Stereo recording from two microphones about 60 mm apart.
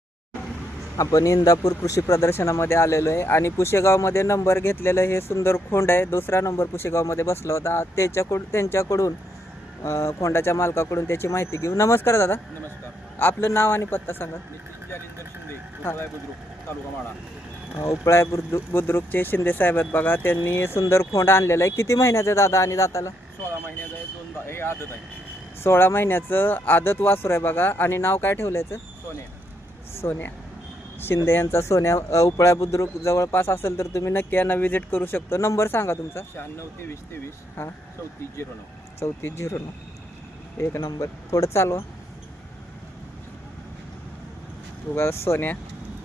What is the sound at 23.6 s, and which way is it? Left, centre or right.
Speech, left.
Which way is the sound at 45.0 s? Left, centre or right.
Left.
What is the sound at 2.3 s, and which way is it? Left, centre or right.
Speech, left.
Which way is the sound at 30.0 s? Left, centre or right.
Left.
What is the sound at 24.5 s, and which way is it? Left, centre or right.
Speech, left.